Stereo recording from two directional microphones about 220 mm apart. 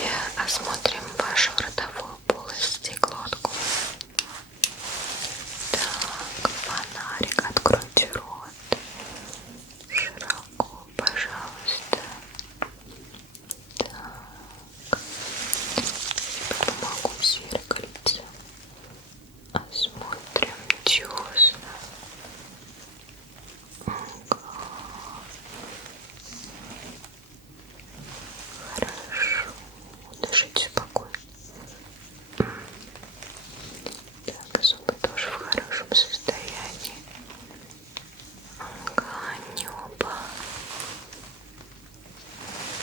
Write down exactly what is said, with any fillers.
Осмотрим вашу ротовую полость и глотку. Так, фонарик, откройте рот. Широко, пожалуйста. Так. Помогу в зеркальце. Осмотрим десна. Ага. Хорошо. Дышите спокойно. Так, зубы тоже в хорошем состоянии. Ага, небо.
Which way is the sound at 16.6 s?
20° left (ahead or behind).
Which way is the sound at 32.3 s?
10° right (ahead or behind).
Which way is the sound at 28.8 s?
15° right (ahead or behind).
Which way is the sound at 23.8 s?
35° right (ahead or behind).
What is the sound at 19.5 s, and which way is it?
Whispering, 25° left (ahead or behind).